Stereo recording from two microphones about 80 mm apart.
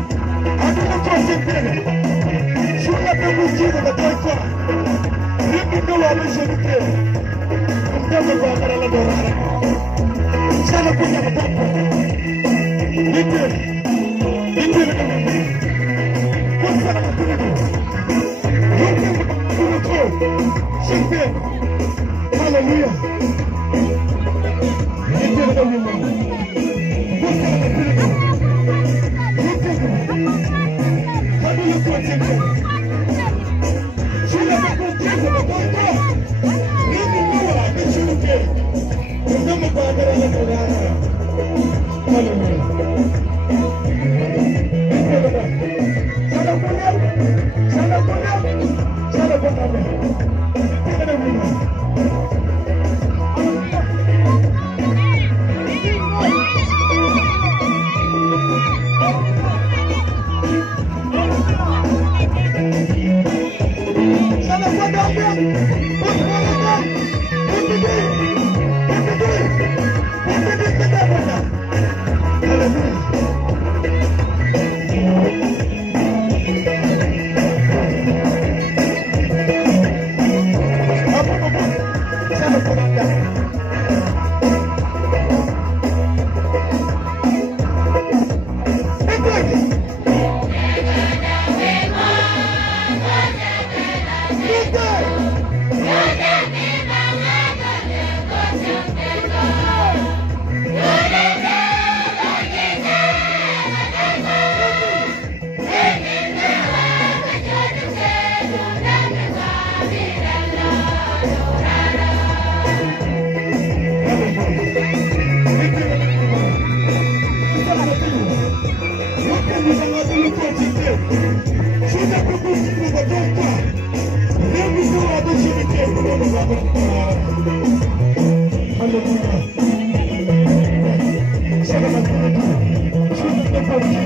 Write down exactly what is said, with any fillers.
Hanno una cosa in piedi. Sulla perlucina da poi qua. Rimmi che l'uomo si ritiene. Non devo guardare la dorare. Sono qui alla bomba. In piedi. In piedi che non mi. Questa è la mattina. Non devo guardare troppo. Si piedi. Alleluia. In piedi che non mi. Questa è la mattina. Non devo guardare. Sulla perlucina da poi qua. Dobbiamo pagare la giornata. Alleluia. Sono con me, sono con me, sono con me. Alleluia. Sono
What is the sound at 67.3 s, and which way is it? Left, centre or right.
Music, centre.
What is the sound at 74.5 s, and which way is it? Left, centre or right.
Music, centre.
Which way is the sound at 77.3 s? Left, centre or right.
Centre.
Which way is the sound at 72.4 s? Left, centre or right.
Centre.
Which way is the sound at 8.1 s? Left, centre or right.
Right.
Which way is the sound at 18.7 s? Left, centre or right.
Centre.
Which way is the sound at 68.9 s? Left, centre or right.
Centre.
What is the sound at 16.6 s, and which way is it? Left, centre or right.
Music, right.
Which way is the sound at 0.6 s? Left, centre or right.
Centre.